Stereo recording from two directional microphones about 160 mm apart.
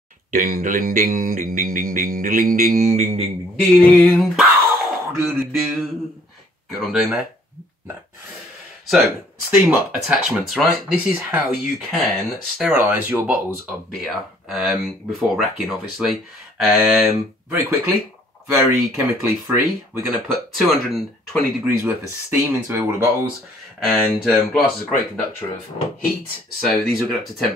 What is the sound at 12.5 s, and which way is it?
Speech, 5° right (ahead or behind).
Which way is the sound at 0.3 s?
60° right (ahead or behind).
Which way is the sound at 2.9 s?
40° right (ahead or behind).